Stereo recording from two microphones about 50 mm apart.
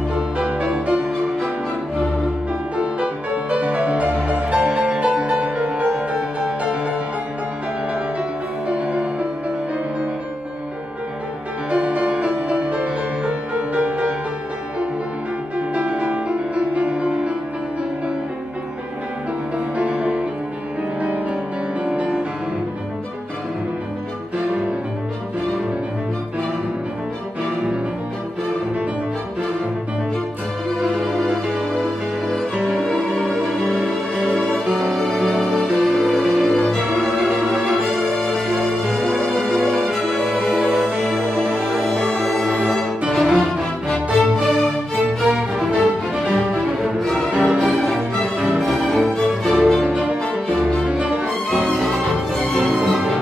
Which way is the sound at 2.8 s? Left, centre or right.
Right.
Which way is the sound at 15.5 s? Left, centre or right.
Right.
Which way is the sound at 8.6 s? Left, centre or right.
Right.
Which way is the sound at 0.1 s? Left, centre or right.
Right.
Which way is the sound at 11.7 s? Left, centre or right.
Right.